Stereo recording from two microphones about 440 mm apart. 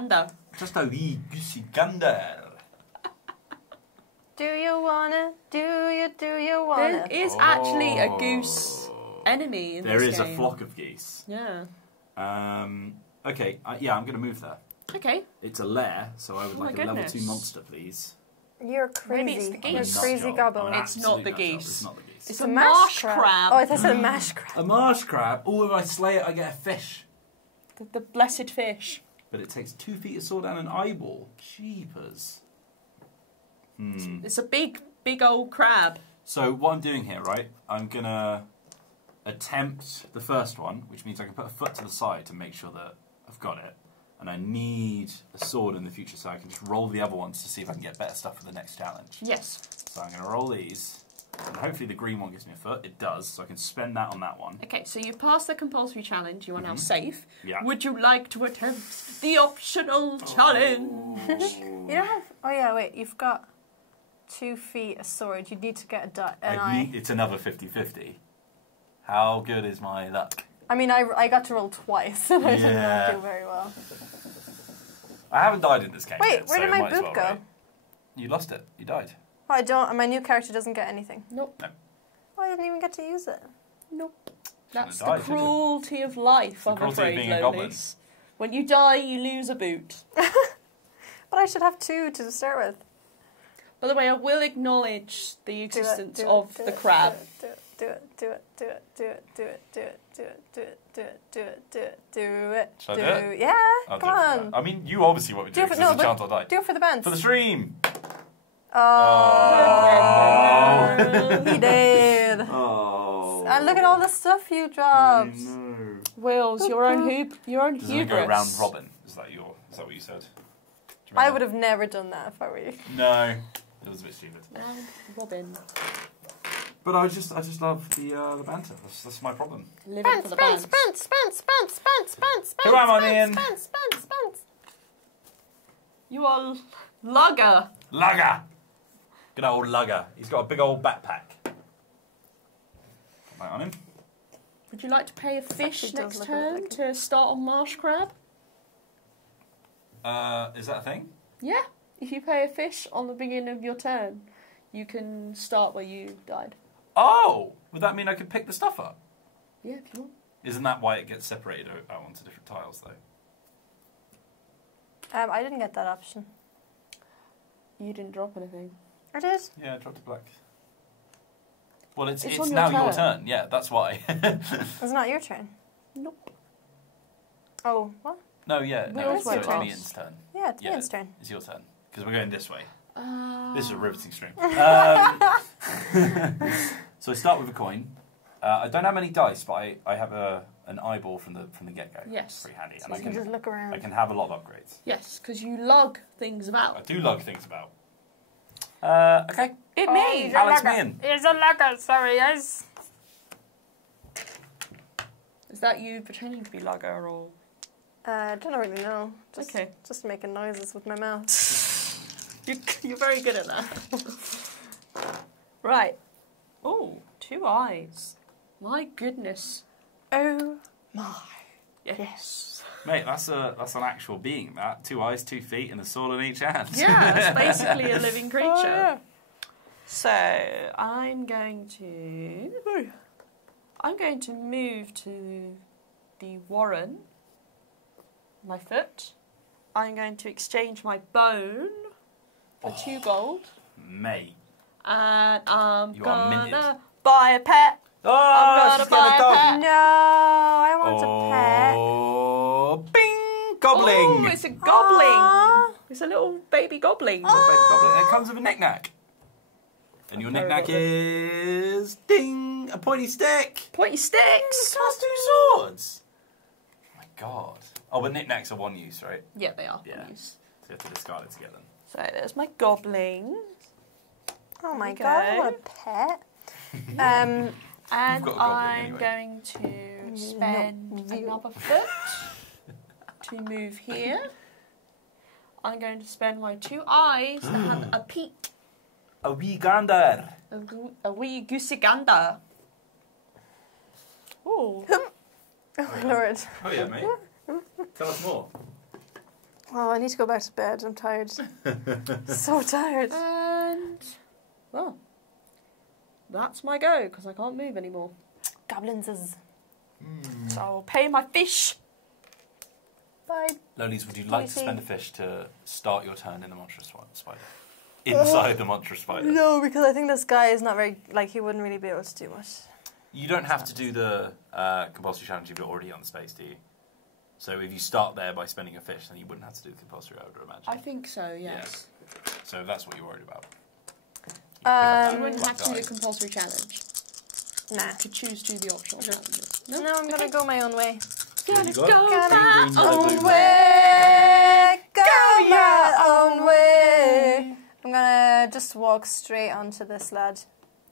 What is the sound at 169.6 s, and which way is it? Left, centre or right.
Speech, left.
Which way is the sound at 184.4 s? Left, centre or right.
Left.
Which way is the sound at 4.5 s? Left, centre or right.
Left.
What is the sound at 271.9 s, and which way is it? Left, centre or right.
Speech, right.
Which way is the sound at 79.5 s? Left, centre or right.
Left.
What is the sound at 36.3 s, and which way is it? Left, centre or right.
Speech, left.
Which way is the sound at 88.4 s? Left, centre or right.
Centre.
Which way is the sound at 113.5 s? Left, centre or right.
Left.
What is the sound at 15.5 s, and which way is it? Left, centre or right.
Speech, left.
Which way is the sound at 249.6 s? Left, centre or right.
Left.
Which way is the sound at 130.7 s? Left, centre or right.
Left.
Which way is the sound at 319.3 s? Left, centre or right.
Left.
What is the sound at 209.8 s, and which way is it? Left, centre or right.
Speech, left.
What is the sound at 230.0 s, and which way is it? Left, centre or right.
Speech, right.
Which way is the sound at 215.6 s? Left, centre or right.
Right.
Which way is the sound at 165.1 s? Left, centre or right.
Left.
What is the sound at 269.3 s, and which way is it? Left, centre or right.
Speech, right.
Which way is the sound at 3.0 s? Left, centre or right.
Right.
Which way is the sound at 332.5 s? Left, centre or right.
Left.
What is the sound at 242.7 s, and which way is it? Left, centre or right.
Speech, centre.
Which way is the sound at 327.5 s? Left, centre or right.
Left.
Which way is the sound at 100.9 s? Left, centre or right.
Left.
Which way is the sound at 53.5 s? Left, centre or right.
Left.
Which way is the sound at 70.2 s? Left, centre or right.
Left.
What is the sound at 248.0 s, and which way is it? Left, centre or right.
Speech, left.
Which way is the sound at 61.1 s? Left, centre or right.
Left.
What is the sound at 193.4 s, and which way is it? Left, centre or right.
A woman's voice, left.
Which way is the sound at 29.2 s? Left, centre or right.
Left.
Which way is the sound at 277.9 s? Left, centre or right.
Right.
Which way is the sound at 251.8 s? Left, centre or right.
Left.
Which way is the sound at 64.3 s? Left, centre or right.
Left.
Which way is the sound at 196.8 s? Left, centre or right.
Left.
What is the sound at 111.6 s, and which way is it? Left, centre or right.
Speech, left.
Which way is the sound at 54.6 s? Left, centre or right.
Right.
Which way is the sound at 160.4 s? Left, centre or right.
Left.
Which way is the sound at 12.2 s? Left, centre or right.
Left.